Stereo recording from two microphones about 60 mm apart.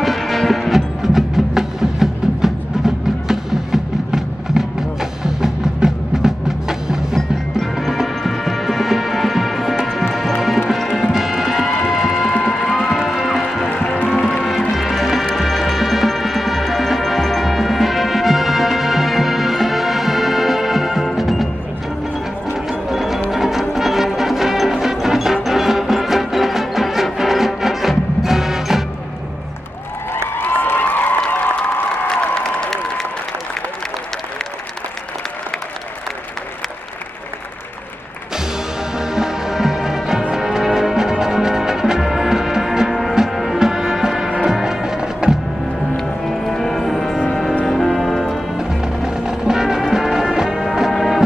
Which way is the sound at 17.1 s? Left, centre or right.
Centre.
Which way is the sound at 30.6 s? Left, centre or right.
Left.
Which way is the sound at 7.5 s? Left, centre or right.
Centre.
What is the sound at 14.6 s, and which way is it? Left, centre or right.
Music, centre.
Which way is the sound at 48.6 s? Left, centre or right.
Centre.